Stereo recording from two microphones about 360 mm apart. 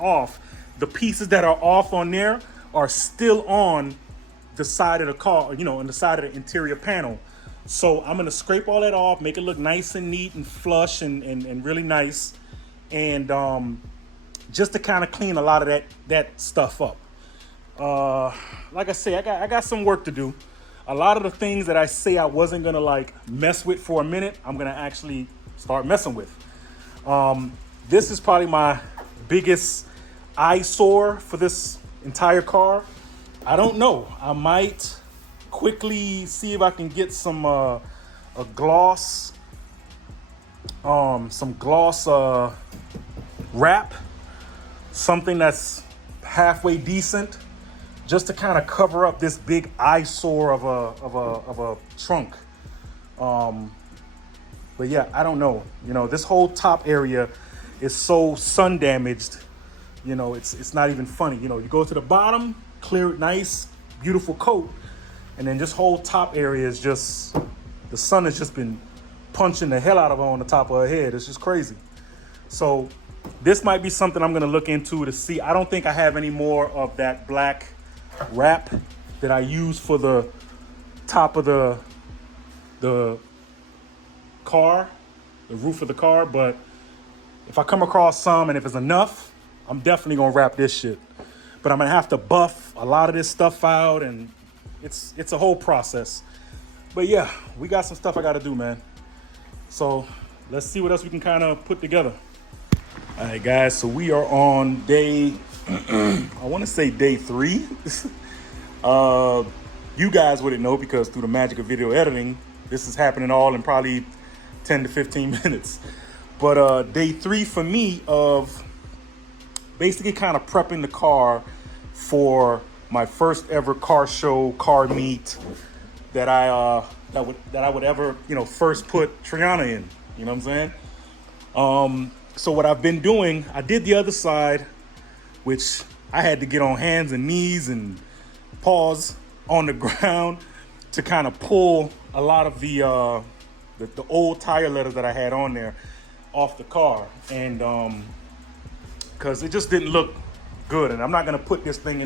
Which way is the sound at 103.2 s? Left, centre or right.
Centre.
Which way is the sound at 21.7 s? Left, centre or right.
Centre.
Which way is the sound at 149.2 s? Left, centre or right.
Centre.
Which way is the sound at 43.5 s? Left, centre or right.
Centre.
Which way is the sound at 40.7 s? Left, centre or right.
Centre.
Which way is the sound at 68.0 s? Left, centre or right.
Centre.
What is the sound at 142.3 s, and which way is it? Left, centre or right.
Speech, centre.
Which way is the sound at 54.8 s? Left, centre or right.
Centre.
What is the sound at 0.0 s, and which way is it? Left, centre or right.
Speech, centre.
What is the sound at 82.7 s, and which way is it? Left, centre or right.
A man's voice, centre.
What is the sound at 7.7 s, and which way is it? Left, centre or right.
Speech, centre.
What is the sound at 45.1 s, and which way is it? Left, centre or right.
Speech, centre.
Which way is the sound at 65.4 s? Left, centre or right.
Centre.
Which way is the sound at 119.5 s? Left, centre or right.
Centre.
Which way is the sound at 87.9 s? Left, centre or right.
Centre.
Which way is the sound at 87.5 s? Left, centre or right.
Centre.